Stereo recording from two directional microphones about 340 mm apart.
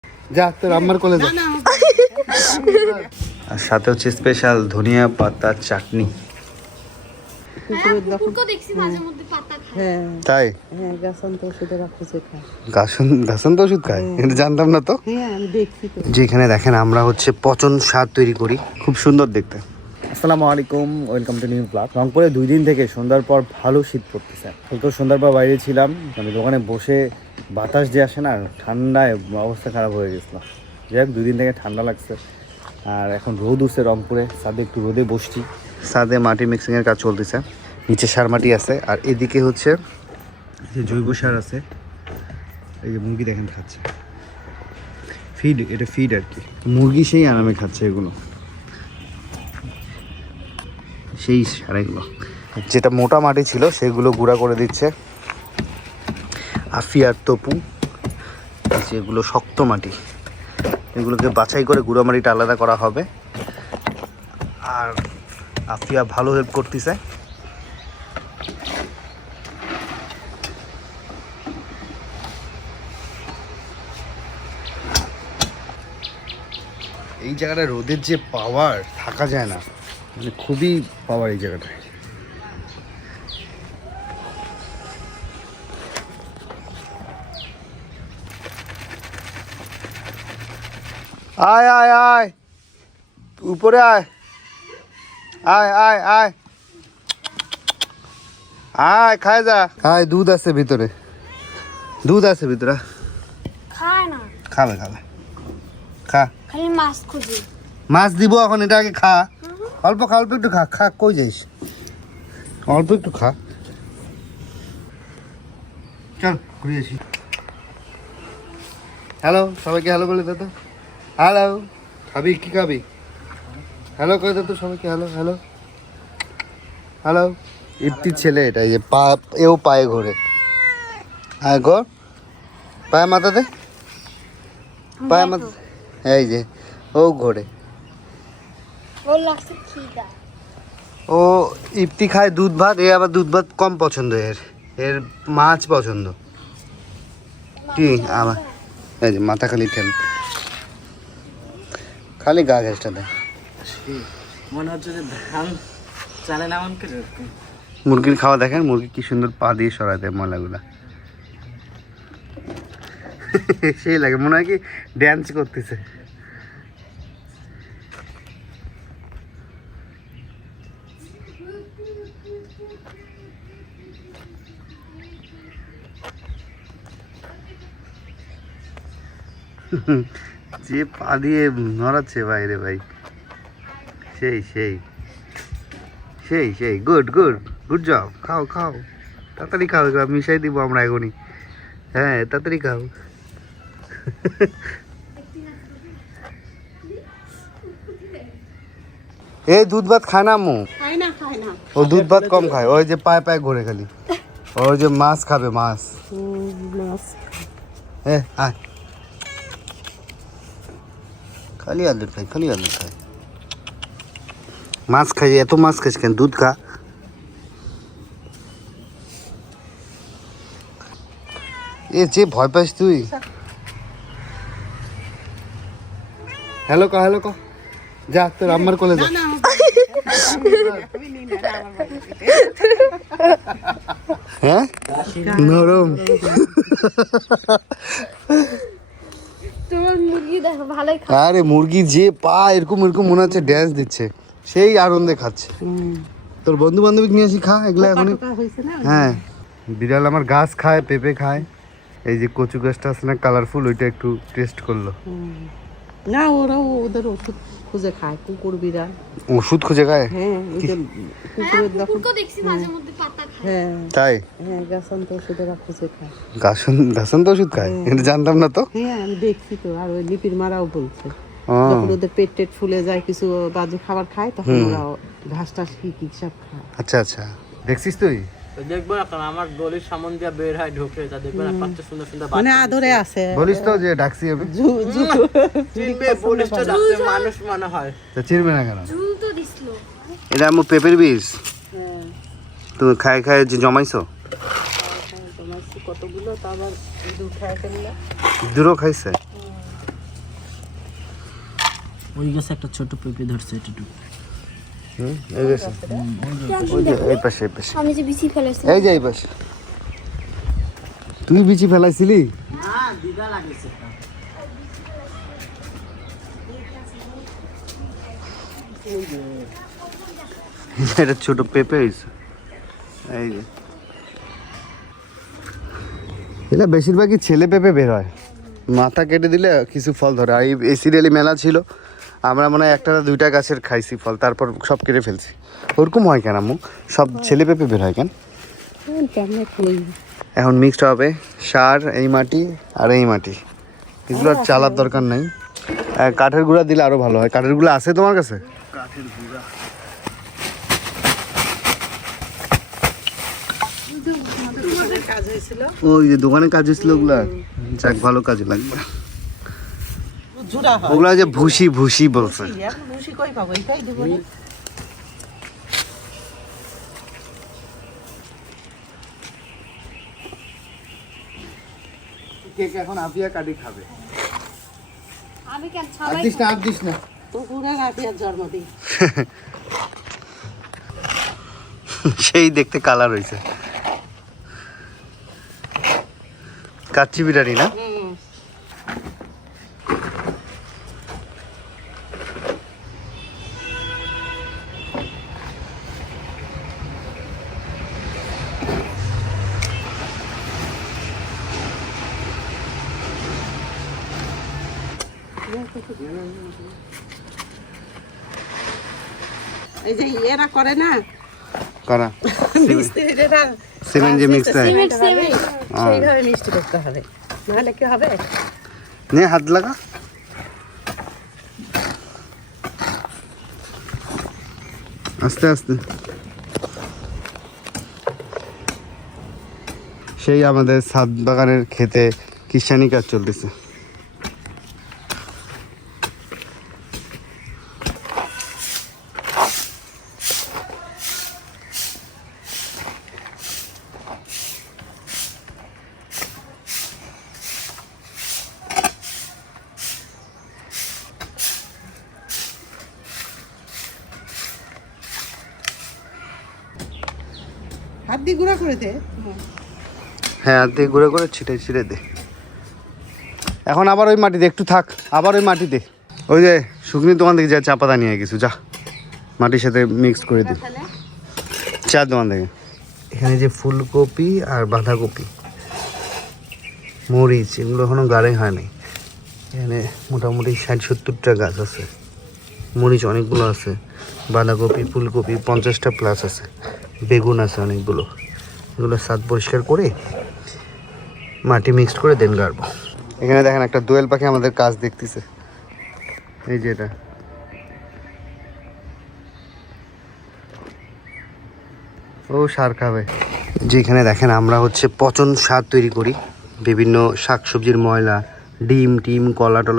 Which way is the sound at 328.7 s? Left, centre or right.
Right.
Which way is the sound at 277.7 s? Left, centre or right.
Centre.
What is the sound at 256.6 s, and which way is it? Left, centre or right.
Speech, left.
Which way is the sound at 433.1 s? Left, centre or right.
Left.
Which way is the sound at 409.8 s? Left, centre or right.
Left.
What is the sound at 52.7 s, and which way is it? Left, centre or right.
Speech, centre.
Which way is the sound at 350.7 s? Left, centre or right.
Centre.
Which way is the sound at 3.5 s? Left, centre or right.
Centre.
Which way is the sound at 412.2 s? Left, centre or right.
Left.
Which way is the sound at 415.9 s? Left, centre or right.
Left.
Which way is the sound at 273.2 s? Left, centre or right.
Centre.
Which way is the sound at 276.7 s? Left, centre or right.
Centre.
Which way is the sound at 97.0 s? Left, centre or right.
Centre.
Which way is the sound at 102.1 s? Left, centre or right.
Centre.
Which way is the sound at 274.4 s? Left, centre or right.
Centre.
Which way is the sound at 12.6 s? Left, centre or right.
Centre.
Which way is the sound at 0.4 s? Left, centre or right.
Centre.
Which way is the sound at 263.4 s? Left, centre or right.
Centre.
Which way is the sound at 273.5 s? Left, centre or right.
Centre.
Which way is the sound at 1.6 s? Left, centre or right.
Centre.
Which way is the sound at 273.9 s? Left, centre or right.
Centre.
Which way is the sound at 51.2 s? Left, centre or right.
Centre.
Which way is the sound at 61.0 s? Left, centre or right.
Centre.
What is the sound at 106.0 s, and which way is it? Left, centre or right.
A child's voice, centre.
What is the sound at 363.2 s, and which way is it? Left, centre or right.
A man's voice, centre.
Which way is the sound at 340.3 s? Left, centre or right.
Centre.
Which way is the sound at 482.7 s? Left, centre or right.
Centre.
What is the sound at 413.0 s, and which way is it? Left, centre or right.
Speech, left.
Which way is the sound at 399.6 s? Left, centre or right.
Centre.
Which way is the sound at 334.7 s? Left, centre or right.
Centre.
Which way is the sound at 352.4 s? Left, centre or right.
Centre.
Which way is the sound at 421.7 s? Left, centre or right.
Left.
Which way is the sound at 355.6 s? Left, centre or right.
Left.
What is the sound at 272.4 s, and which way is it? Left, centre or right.
Speech, centre.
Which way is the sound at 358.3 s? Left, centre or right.
Left.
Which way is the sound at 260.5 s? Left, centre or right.
Centre.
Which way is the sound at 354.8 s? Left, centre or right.
Left.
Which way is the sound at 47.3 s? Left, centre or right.
Left.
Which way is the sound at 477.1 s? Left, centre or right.
Centre.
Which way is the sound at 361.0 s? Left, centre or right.
Centre.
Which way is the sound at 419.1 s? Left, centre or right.
Centre.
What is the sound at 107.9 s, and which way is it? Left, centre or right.
Speech, centre.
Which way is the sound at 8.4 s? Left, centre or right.
Right.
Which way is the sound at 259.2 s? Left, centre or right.
Centre.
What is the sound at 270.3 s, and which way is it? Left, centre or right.
A woman's voice, centre.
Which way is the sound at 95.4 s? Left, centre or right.
Centre.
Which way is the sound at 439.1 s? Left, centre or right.
Centre.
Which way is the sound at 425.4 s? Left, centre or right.
Centre.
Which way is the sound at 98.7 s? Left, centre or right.
Centre.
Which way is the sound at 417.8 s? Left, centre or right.
Left.